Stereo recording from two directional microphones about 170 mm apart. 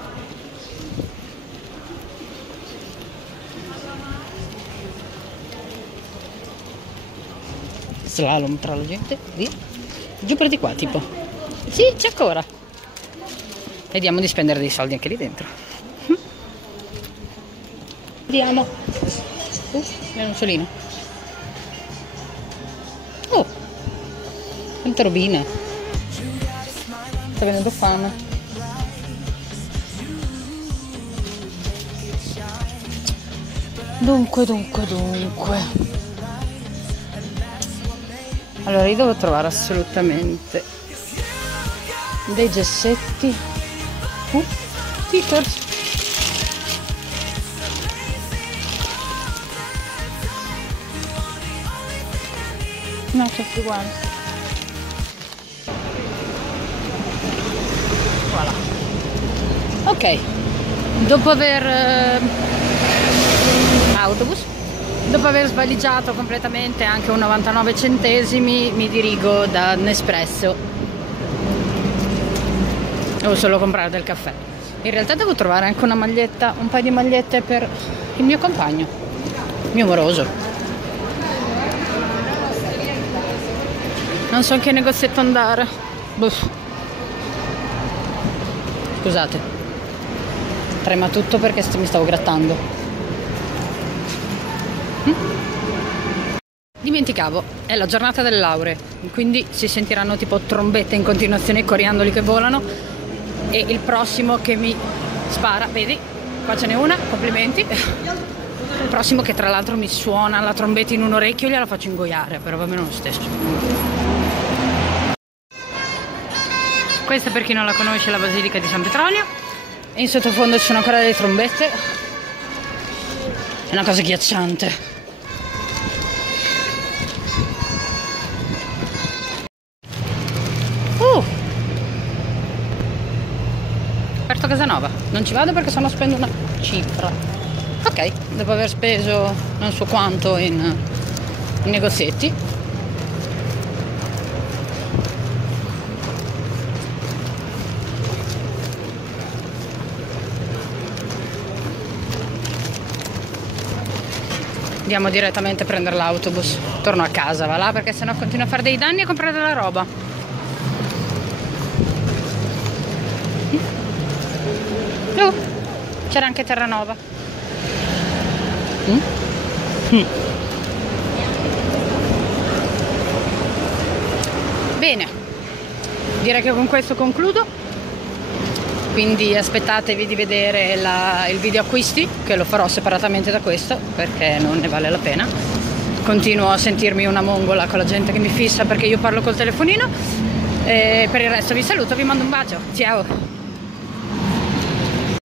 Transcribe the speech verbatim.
Slalom tra la gente, lì. Giù per di qua tipo. Sì, c'è ancora. Vediamo di spendere dei soldi anche lì dentro. Vediamo. Uh, è un solino. Oh, quante robine. Sta venendo fame. Dunque, dunque, dunque. Allora, io devo trovare assolutamente dei gessetti. Uh, stickers. No, c'è più uguale. Voilà. Ok, dopo aver eh, autobus, dopo aver svaligiato completamente anche un novantanove centesimi, mi dirigo da Nespresso. Devo solo comprare del caffè. In realtà devo trovare anche una maglietta, un paio di magliette per il mio compagno, il mio moroso. Non so in che negozietto andare. Buff. Scusate, trema tutto perché mi stavo grattando. hm? Dimenticavo, è la giornata delle lauree, quindi si sentiranno tipo trombette in continuazione e coriandoli che volano. E il prossimo che mi spara, vedi, qua ce n'è una, complimenti. Il prossimo che tra l'altro mi suona la trombetta in un orecchio gliela faccio ingoiare, però va bene lo stesso. Questa, per chi non la conosce, è la Basilica di San Petronio. E in sottofondo ci sono ancora delle trombette. È una cosa ghiacciante. Uh! Aperto Casanova. Non ci vado perché sennò spendo una cifra. Ok, dopo aver speso non so quanto in, in negozietti. Andiamo direttamente a prendere l'autobus. Torno a casa, va là, perché sennò continuo a fare dei danni e a comprare della roba. Oh, c'era anche Terranova. Mm? Mm. Bene, direi che con questo concludo. Quindi aspettatevi di vedere la, il video acquisti, che lo farò separatamente da questo perché non ne vale la pena. Continuo a sentirmi una mongola con la gente che mi fissa perché io parlo col telefonino. E per il resto vi saluto, vi mando un bacio, ciao!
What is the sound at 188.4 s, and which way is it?
Speech, 5° left (ahead or behind).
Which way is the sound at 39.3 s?
Centre (ahead or behind).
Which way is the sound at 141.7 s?
15° left (ahead or behind).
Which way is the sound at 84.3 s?
20° right (ahead or behind).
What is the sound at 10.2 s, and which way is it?
Speech, 45° left (ahead or behind).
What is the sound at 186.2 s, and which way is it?
Speech, centre (ahead or behind).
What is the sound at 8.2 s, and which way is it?
Speech, 55° left (ahead or behind).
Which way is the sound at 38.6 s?
10° left (ahead or behind).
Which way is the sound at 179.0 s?
Centre (ahead or behind).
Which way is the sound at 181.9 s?
Centre (ahead or behind).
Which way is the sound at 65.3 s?
30° right (ahead or behind).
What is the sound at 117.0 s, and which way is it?
Speech, 10° left (ahead or behind).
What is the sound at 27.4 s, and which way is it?
Speech, 45° left (ahead or behind).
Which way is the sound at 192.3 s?
20° right (ahead or behind).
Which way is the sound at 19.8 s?
65° left (ahead or behind).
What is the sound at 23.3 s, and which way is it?
Speech, 65° left (ahead or behind).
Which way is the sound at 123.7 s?
5° right (ahead or behind).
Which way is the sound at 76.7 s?
15° right (ahead or behind).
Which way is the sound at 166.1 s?
5° right (ahead or behind).